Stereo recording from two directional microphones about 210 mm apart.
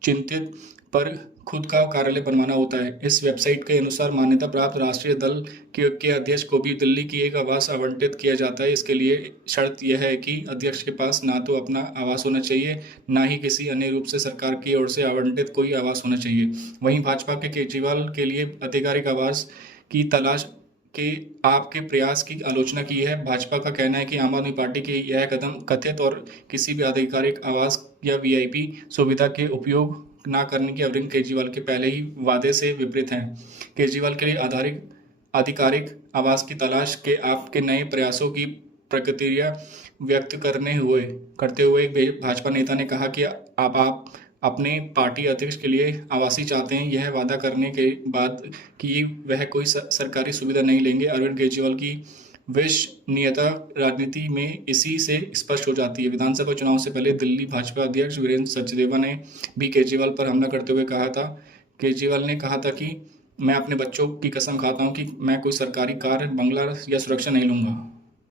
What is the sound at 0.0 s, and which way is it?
A man's voice, 40° right (ahead or behind).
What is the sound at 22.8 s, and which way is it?
A man's voice, 45° right (ahead or behind).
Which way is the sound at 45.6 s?
45° right (ahead or behind).